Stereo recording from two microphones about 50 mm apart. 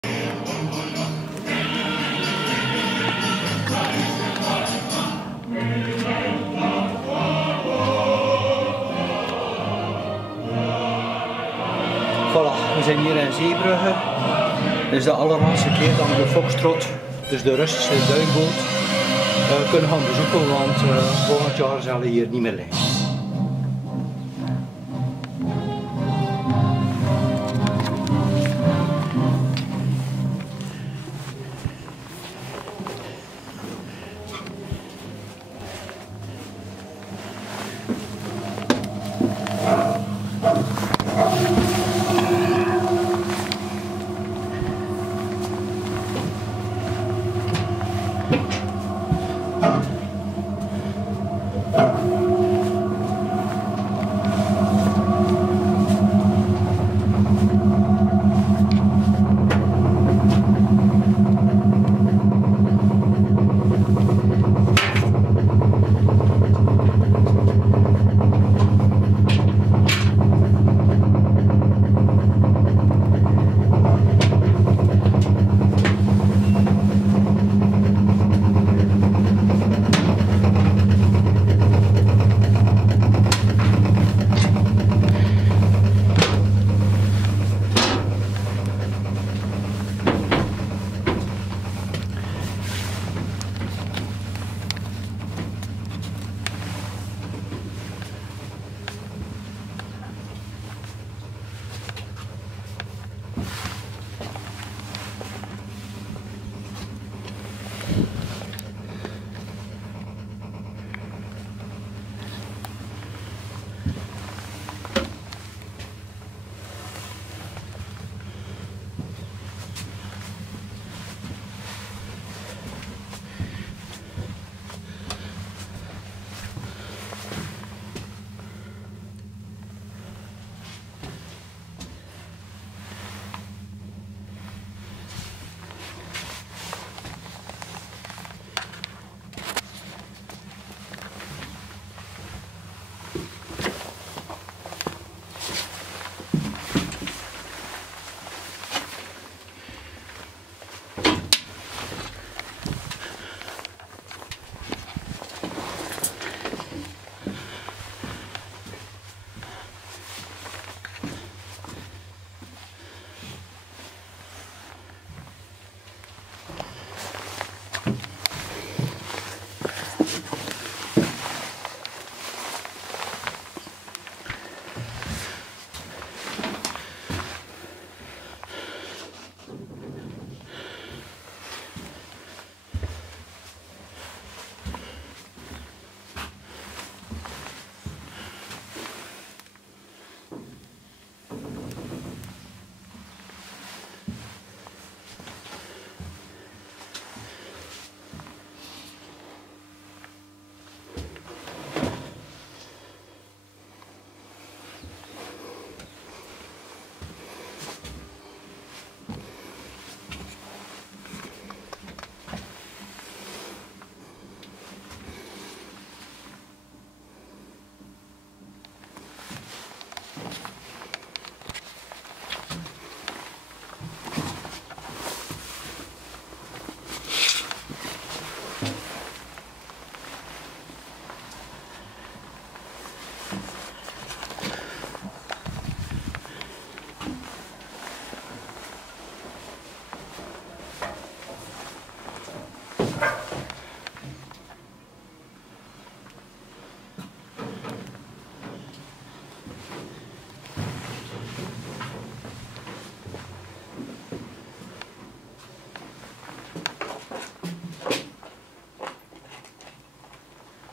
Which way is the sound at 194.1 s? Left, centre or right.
Right.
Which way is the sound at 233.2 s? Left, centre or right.
Left.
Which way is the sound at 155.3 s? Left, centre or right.
Centre.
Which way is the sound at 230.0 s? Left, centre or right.
Centre.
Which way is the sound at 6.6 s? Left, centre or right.
Centre.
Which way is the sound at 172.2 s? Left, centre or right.
Centre.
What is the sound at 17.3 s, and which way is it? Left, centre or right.
Speech, centre.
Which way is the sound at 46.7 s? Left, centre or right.
Right.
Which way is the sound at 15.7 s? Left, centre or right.
Left.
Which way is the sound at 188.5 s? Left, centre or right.
Centre.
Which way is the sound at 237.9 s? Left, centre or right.
Left.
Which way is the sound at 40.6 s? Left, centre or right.
Centre.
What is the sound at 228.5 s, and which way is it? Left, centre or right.
Music, centre.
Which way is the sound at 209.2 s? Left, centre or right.
Centre.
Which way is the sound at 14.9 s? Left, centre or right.
Centre.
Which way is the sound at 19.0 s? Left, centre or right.
Right.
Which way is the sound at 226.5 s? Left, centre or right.
Centre.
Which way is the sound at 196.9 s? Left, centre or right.
Centre.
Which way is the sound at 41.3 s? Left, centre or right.
Left.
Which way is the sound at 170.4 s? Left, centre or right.
Centre.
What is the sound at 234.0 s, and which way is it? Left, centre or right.
Horse, left.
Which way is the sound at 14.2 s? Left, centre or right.
Left.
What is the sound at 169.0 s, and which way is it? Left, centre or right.
Walk, centre.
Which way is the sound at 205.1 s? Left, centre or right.
Left.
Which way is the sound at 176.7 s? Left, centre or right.
Centre.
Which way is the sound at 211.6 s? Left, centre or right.
Left.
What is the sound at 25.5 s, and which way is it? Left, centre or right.
Music, centre.